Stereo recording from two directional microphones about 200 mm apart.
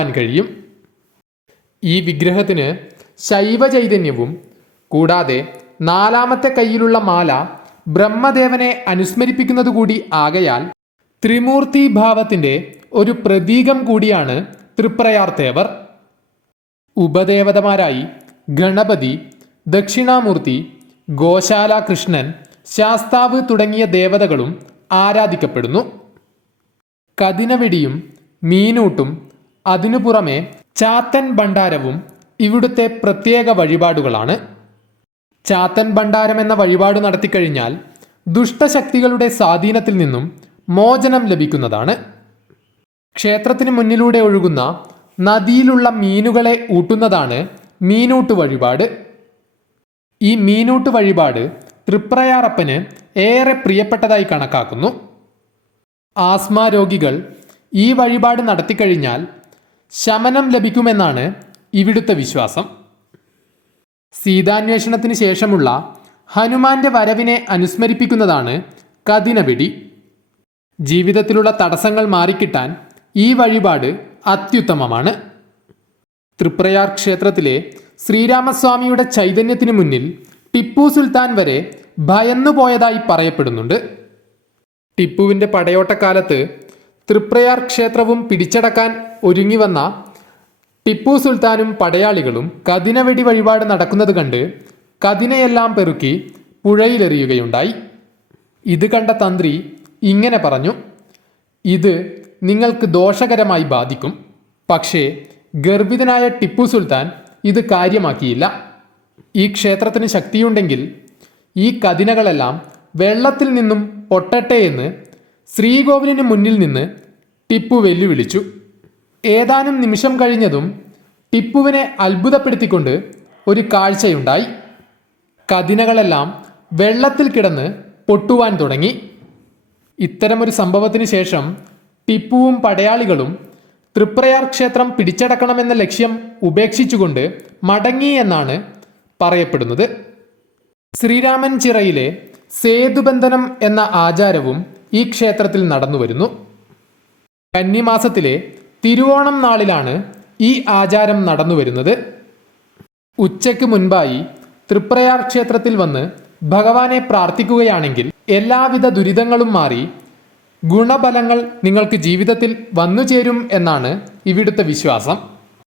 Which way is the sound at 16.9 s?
25° left (ahead or behind).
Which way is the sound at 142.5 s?
25° left (ahead or behind).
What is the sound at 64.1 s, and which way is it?
Speech, 25° left (ahead or behind).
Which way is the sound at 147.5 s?
25° left (ahead or behind).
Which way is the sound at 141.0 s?
30° left (ahead or behind).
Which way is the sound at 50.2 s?
25° left (ahead or behind).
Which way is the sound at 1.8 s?
30° left (ahead or behind).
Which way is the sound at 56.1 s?
30° left (ahead or behind).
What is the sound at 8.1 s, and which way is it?
A man's voice, 15° left (ahead or behind).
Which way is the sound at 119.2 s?
25° left (ahead or behind).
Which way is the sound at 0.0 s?
35° left (ahead or behind).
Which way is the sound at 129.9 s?
25° left (ahead or behind).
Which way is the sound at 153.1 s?
25° left (ahead or behind).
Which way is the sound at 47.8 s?
25° left (ahead or behind).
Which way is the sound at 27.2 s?
30° left (ahead or behind).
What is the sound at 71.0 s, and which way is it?
Speech, 30° left (ahead or behind).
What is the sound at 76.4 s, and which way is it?
Speech, 30° left (ahead or behind).